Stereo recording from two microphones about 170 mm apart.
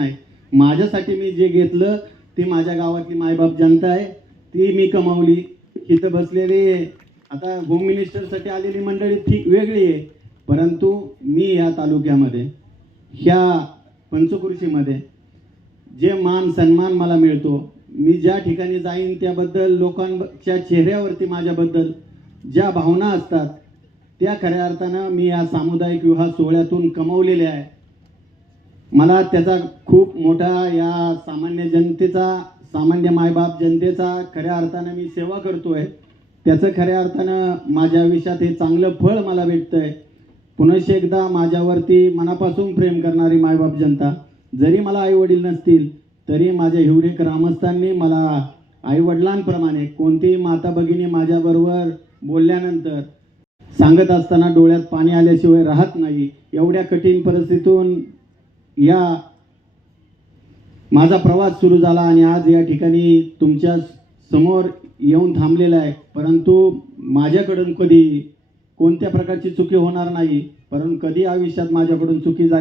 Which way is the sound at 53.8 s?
40° right (ahead or behind).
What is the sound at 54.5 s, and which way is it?
A man's voice, 35° right (ahead or behind).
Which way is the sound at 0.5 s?
35° right (ahead or behind).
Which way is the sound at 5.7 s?
30° right (ahead or behind).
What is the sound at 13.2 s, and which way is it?
Speech, 40° right (ahead or behind).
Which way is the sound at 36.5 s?
35° right (ahead or behind).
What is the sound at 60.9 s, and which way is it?
A man's voice, 40° right (ahead or behind).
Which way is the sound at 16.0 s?
35° right (ahead or behind).